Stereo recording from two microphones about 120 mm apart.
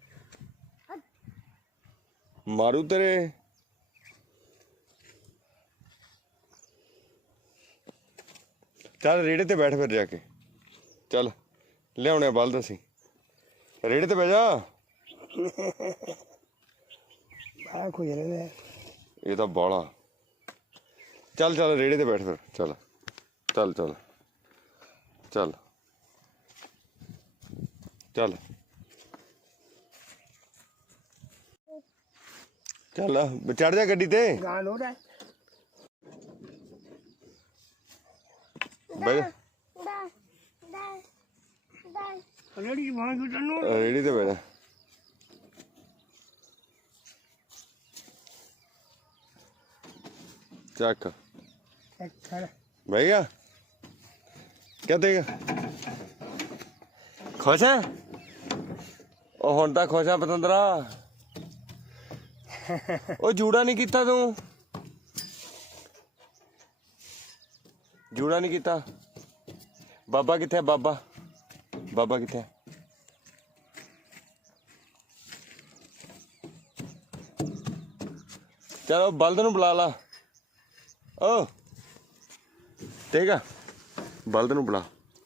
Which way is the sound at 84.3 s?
30° right (ahead or behind).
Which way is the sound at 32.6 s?
90° right.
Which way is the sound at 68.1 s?
25° right (ahead or behind).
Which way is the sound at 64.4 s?
35° left (ahead or behind).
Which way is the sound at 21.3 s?
80° right.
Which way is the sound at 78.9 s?
35° right (ahead or behind).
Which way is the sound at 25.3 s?
45° right (ahead or behind).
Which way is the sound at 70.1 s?
25° right (ahead or behind).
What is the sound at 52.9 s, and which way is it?
Speech, 50° right (ahead or behind).